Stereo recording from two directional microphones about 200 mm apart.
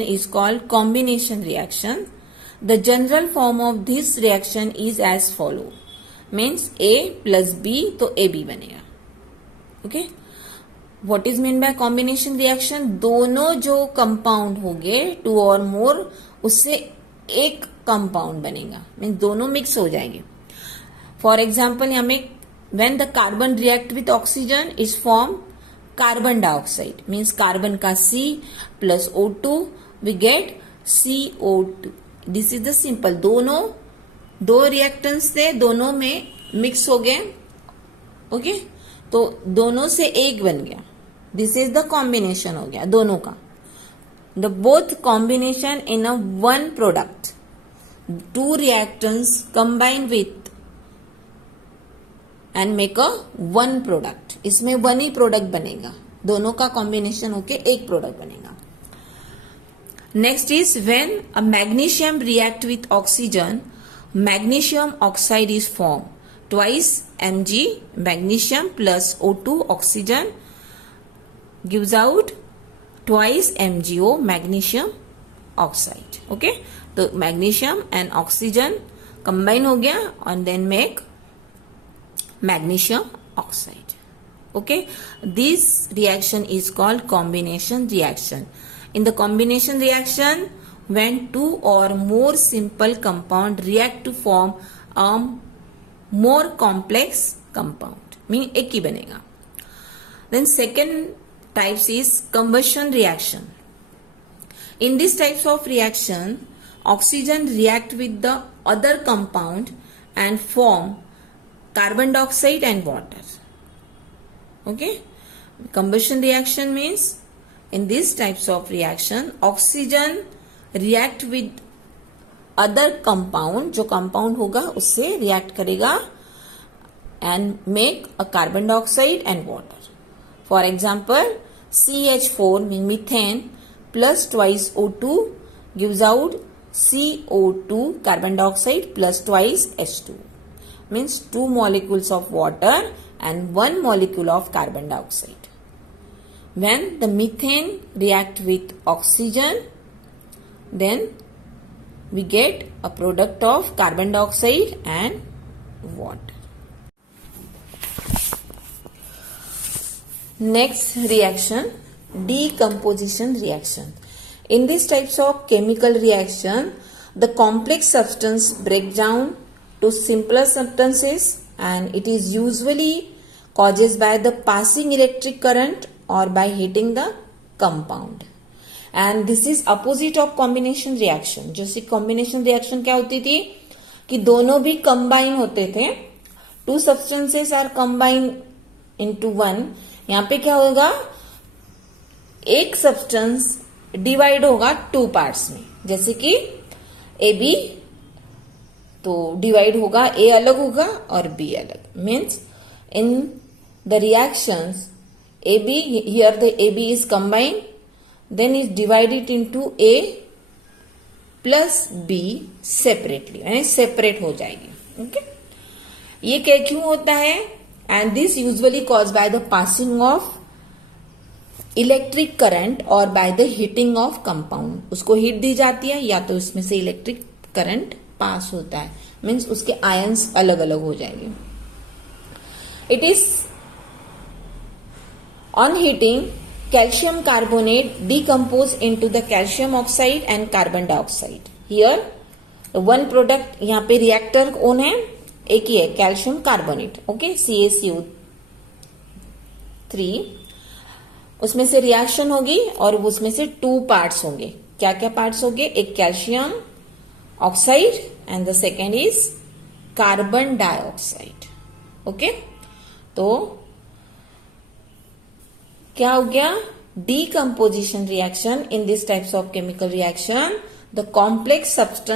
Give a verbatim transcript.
is called combination reaction. The general form of this reaction is as follow. Means A plus B तो A B बनेगा. Okay? What is meant by combination reaction? दोनों जो compound होंगे to और मोर उससे एक compound बनेगा. Means दोनों मिक्स हो जाएंगे. फॉर एग्जाम्पल यहाँ में when the carbon react with oxygen is form carbon dioxide. Means carbon का C plus O two we get C O two. This is the simple. दोनों दो रिएक्टेंट्स थे, दोनों में मिक्स हो गए. Okay okay? तो दोनों से एक बन गया. दिस इज द कॉम्बिनेशन हो गया दोनों का. The both combination in a one product. To reactants combine with and make a one product. इसमें वन ही प्रोडक्ट बनेगा. दोनों का कॉम्बिनेशन होके एक प्रोडक्ट बनेगा. Next is when a magnesium react with oxygen, magnesium oxide is form. Twice Mg magnesium plus O two oxygen gives out twice M g O magnesium oxide. Okay, तो magnesium and oxygen combine हो गया and then make magnesium oxide. Okay, this reaction is called combination reaction. In the combination reaction, when two or more simple compound react to form a more complex compound, mean एक ही बनेगा. Then second types is combustion reaction. In these types of reaction, oxygen react with the other compound and form carbon dioxide and water. Okay, combustion reaction means in these types of reaction, oxygen react with other compound, जो compound होगा उससे react करेगा and make a carbon dioxide and water. For example C H four methane plus twice O two gives out C O two carbon dioxide plus twice H two. Means two molecules of water and one molecule of carbon dioxide. When the methane react with oxygen, then we get a product of carbon dioxide and water. Next reaction, decomposition reaction. In these types of chemical reaction, the complex substance break down to simpler substances and it is usually caused by the passing electric current or by heating the compound. And this is opposite of combination reaction. जैसे combination reaction क्या होती थी कि दोनों भी combine होते थे. Two substances are combined into one. यहाँ पे क्या होगा, एक substance divide होगा two parts में. जैसे कि A B तो divide होगा, A अलग होगा और B अलग. Means in the reactions A B, here the A B is combined, then is divided into A plus B separately, यानी separate हो जाएगी. Okay? ये क्या क्यों होता है? And this usually caused by the passing of electric current or by the heating of compound. उसको heat दी जाती है या तो इसमें से इलेक्ट्रिक करंट पास होता है. मीन्स उसके आयंस अलग अलग हो जाएंगे. It is on heating, calcium carbonate decompose into the calcium oxide and carbon dioxide. Here one product, यहाँ पे reactor ओन है, एक ही है calcium carbonate. Okay, C a C O three. उसमें से रिएक्शन होगी और उसमें से टू पार्ट्स होंगे. क्या क्या पार्ट्स होंगे? एक calcium oxide and the second is carbon dioxide. Okay, तो क्या हो गया? decomposition reaction. In these types of chemical reaction, the complex substance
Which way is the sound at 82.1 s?
60° right (ahead or behind).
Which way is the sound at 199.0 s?
20° right (ahead or behind).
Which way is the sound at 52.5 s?
30° right (ahead or behind).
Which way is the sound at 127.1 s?
25° right (ahead or behind).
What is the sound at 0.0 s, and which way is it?
A woman's voice, 25° right (ahead or behind).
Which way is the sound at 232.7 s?
20° right (ahead or behind).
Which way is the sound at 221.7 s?
25° right (ahead or behind).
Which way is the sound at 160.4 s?
25° right (ahead or behind).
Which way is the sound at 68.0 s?
50° right (ahead or behind).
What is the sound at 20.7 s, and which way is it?
A woman's voice, 25° right (ahead or behind).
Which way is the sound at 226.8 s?
30° right (ahead or behind).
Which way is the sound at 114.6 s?
55° right (ahead or behind).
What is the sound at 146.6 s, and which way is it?
Speech, 25° right (ahead or behind).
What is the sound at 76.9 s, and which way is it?
A woman's voice, 55° right (ahead or behind).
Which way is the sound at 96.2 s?
55° right (ahead or behind).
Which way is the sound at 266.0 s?
25° right (ahead or behind).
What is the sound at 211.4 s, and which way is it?
A woman's voice, 25° right (ahead or behind).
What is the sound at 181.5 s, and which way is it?
A woman's voice, 25° right (ahead or behind).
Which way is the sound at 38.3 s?
30° right (ahead or behind).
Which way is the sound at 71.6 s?
55° right (ahead or behind).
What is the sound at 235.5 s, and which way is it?
A woman's voice, 20° right (ahead or behind).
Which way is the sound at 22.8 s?
25° right (ahead or behind).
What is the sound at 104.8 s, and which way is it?
A woman's voice, 50° right (ahead or behind).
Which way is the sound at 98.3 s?
55° right (ahead or behind).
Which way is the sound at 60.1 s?
45° right (ahead or behind).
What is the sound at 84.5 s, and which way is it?
A woman's voice, 60° right (ahead or behind).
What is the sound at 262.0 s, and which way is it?
A woman's voice, 30° right (ahead or behind).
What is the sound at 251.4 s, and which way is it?
A woman's voice, 20° right (ahead or behind).